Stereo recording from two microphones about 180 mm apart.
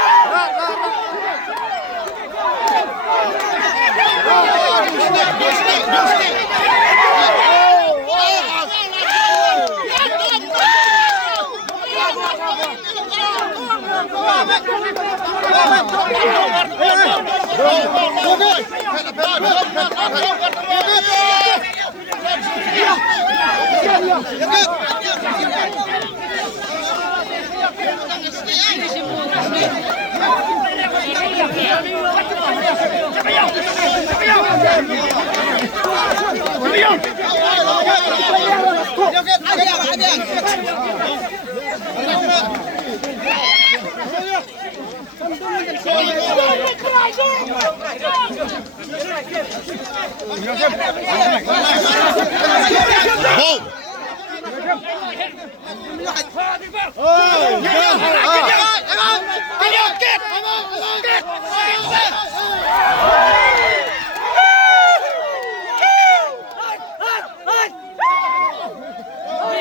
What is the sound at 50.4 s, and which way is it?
Speech, 90° right.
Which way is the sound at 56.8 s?
90° right.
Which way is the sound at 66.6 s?
30° left (ahead or behind).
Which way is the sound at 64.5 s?
40° right (ahead or behind).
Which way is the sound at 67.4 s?
40° left (ahead or behind).